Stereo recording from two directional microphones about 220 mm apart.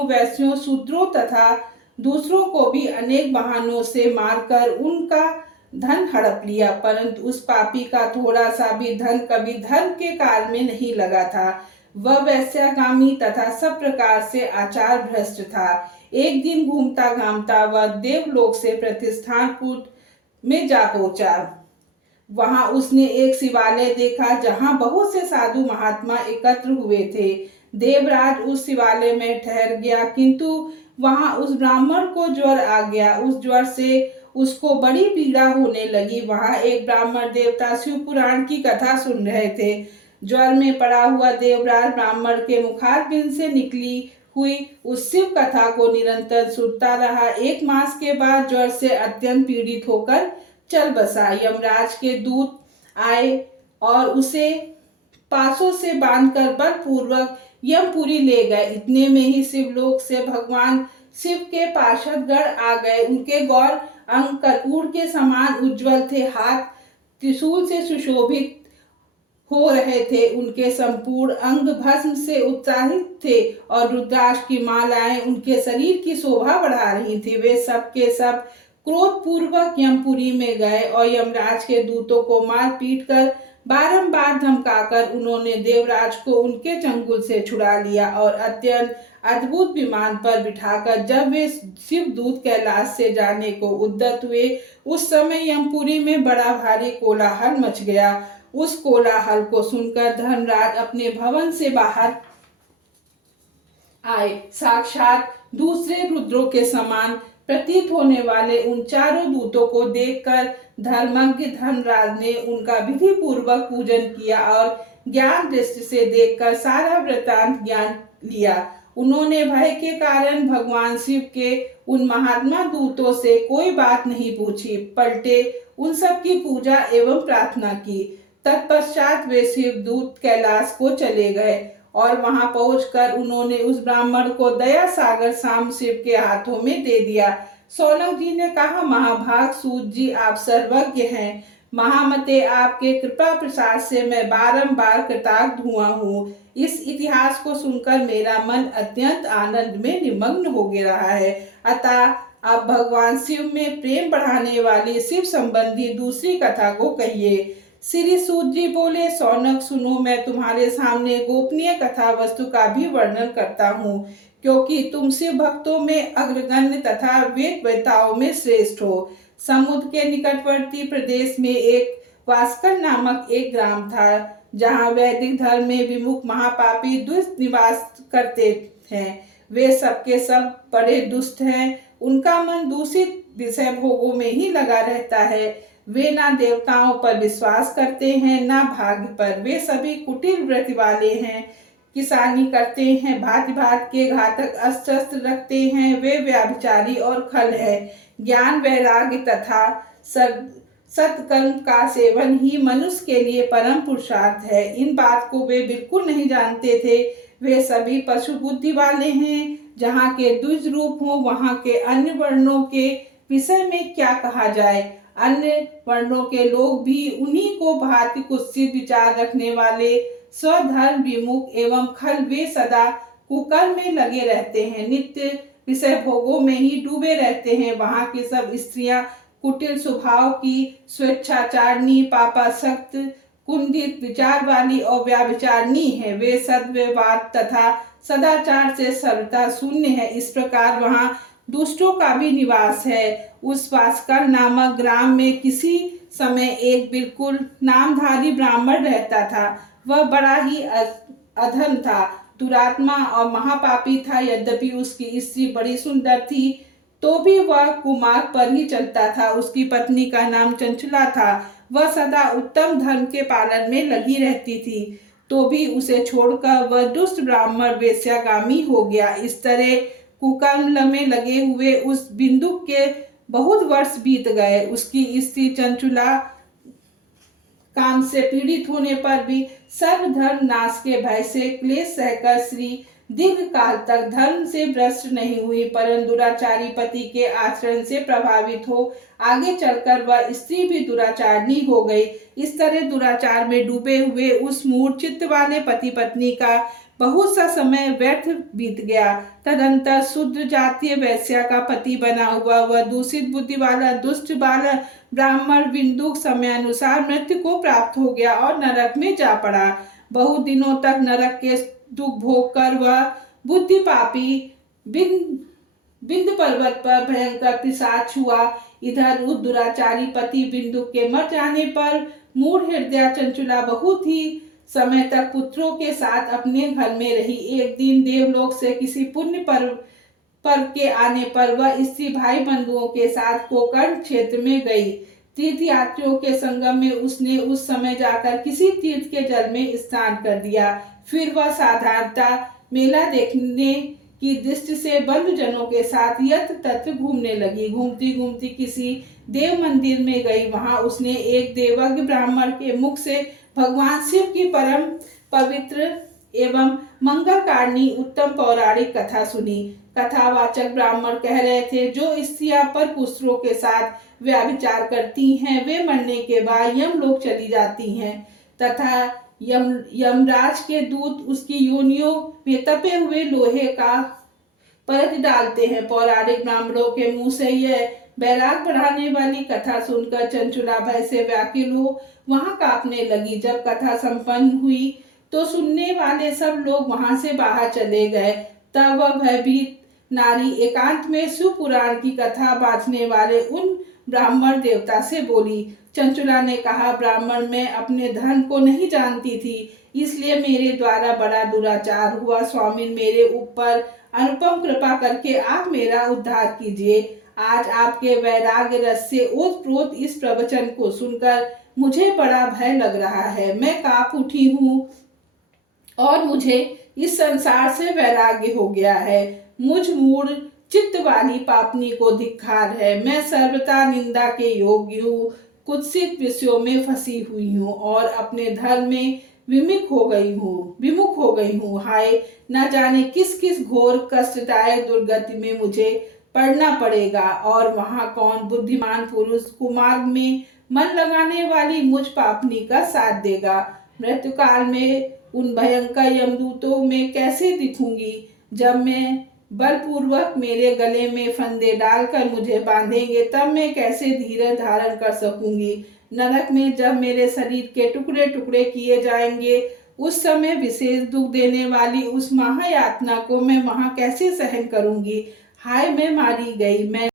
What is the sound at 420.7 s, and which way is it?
A woman's voice, 50° right (ahead or behind).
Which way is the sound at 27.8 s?
50° right (ahead or behind).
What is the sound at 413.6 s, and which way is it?
A woman's voice, 50° right (ahead or behind).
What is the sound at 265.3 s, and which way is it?
Speech, 50° right (ahead or behind).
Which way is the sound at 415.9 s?
50° right (ahead or behind).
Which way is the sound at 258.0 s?
50° right (ahead or behind).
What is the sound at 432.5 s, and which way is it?
A woman's voice, 50° right (ahead or behind).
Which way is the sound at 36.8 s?
50° right (ahead or behind).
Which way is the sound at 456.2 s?
50° right (ahead or behind).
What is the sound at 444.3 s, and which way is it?
A woman's voice, 50° right (ahead or behind).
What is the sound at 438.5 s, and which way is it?
A woman's voice, 50° right (ahead or behind).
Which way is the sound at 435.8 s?
50° right (ahead or behind).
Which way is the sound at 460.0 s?
50° right (ahead or behind).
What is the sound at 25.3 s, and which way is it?
A woman's voice, 50° right (ahead or behind).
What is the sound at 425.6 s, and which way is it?
A woman's voice, 50° right (ahead or behind).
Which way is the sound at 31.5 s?
50° right (ahead or behind).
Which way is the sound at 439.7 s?
50° right (ahead or behind).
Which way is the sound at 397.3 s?
50° right (ahead or behind).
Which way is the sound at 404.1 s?
50° right (ahead or behind).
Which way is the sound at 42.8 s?
50° right (ahead or behind).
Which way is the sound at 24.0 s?
50° right (ahead or behind).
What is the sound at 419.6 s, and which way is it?
A woman's voice, 50° right (ahead or behind).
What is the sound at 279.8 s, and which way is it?
Speech, 50° right (ahead or behind).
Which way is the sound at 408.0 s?
50° right (ahead or behind).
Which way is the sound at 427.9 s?
50° right (ahead or behind).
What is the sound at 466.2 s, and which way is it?
A woman's voice, 50° right (ahead or behind).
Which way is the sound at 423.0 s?
50° right (ahead or behind).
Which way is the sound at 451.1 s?
50° right (ahead or behind).